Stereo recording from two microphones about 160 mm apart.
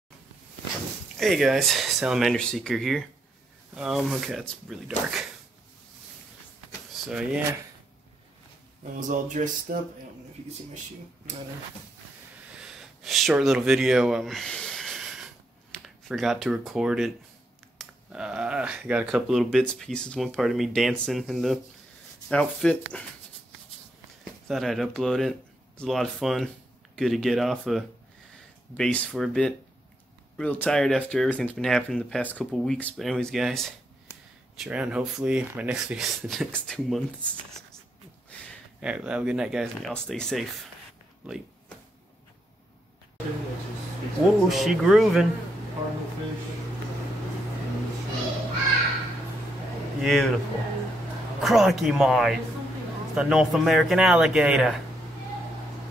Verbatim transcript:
Hey guys, Salamander Seeker here. Um, okay, it's really dark. So yeah, I was all dressed up. I don't know if you can see my shoe. Another short little video. Um, forgot to record it. Uh, I got a couple little bits, pieces. One part of me dancing in the outfit. Thought I'd upload it. It was a lot of fun. Good to get off a base for a bit. Real tired after everything's been happening the past couple weeks, but anyways guys, it's around. Hopefully my next video is the next two months. Alright, well have a good night guys, and y'all stay safe. Late. Whoa, she grooving. Beautiful. Crikey mate, it's the North American alligator.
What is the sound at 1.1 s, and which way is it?
Speech, centre (ahead or behind).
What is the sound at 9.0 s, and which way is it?
Speech, 50° right (ahead or behind).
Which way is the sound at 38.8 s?
5° right (ahead or behind).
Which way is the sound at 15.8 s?
Centre (ahead or behind).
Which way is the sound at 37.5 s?
5° left (ahead or behind).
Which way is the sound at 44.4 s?
Centre (ahead or behind).